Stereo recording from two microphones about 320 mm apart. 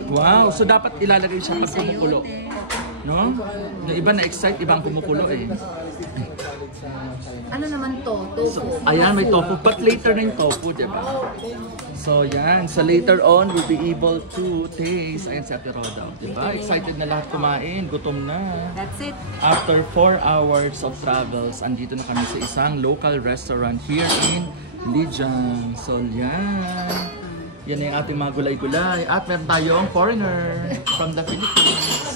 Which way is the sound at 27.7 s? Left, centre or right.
Centre.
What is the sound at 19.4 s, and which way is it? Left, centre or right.
Speech, right.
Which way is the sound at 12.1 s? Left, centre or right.
Right.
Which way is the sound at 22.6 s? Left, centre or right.
Right.